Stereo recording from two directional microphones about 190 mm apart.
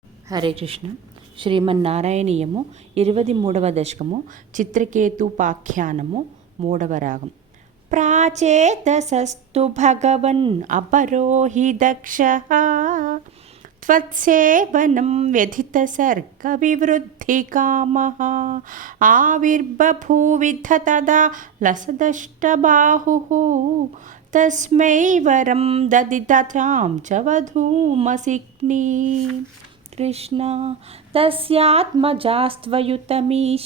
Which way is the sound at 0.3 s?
25° right (ahead or behind).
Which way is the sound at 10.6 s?
40° right (ahead or behind).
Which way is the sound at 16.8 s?
45° right (ahead or behind).